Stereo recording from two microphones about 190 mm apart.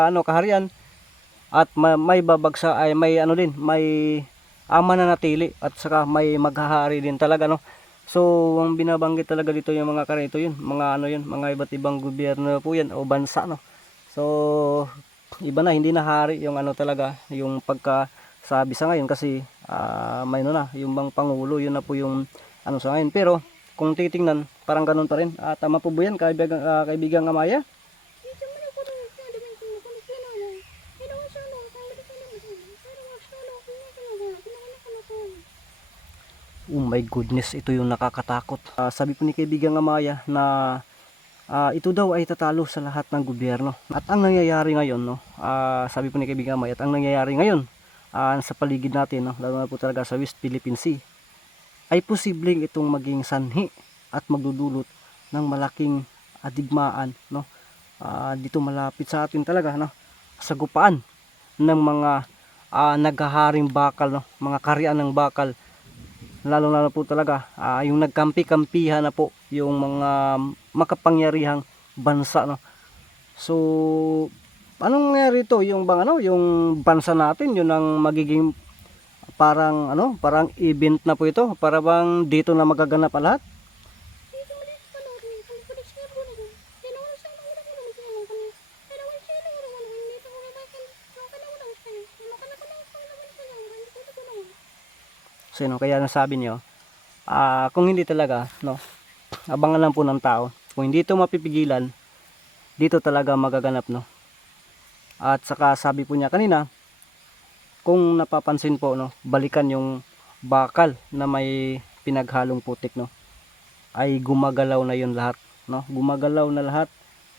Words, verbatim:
ano kaharian at may babagsa ay may ano din, may ama na natili at saka may maghahari din talaga, no. So ang binabanggit talaga dito yung mga karito yun, mga ano yun, mga iba't ibang gobyerno po yan o bansa, no. So iba na, hindi na hari yung ano talaga, yung pagkasabi sa ngayon kasi uh, may no na, yung bang pangulo yun na po yung ano sa ngayon. Pero kung titingnan parang ganun pa rin. Uh, tama po ba yan, kaibigan, uh, kaibigang Amaya? Oh my goodness, ito yung nakakatakot. Uh, sabi po ni kaibigang Amaya na uh, ito daw ay tatalo sa lahat ng gobyerno. At ang nangyayari ngayon, no, uh, sabi po ni kaibigang Amaya, at ang nangyayari ngayon uh, sa paligid natin, no, lalo na po talaga sa West Philippine Sea, ay posibleng itong maging sanhi at magdudulot ng malaking adigmaan, no, uh, dito malapit sa atin talaga, no, sa gupaan ng mga uh, naghaharing bakal, no, mga karian ng bakal, lalo lalo po talaga uh, yung nagkampi-kampihan na po yung mga makapangyarihang bansa, no. So anong nangyari ito, yung bang ano, yung bansa natin yun ang magiging parang ano, parang event na po ito, para bang dito na magaganap lahat. So yun, kaya nasabi niyo, uh, kung hindi talaga, no, abangan lang po ng tao. Kung hindi ito mapipigilan, dito talaga magaganap, no. At saka sabi po niya kanina, kung napapansin po, no, balikan yung bakal na may pinaghalong putik, no, ay gumagalaw na yun lahat, no, gumagalaw na lahat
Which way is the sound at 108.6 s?
5° left (ahead or behind).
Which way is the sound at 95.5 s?
15° left (ahead or behind).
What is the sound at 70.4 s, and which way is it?
Speech, centre (ahead or behind).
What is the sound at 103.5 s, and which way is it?
Speech, centre (ahead or behind).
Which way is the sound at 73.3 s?
25° left (ahead or behind).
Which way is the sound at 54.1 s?
20° left (ahead or behind).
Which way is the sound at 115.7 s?
25° left (ahead or behind).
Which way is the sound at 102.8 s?
10° left (ahead or behind).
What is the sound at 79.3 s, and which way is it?
Speech, 20° left (ahead or behind).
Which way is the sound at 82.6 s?
15° left (ahead or behind).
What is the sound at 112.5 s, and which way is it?
Speech, 20° left (ahead or behind).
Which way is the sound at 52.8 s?
20° left (ahead or behind).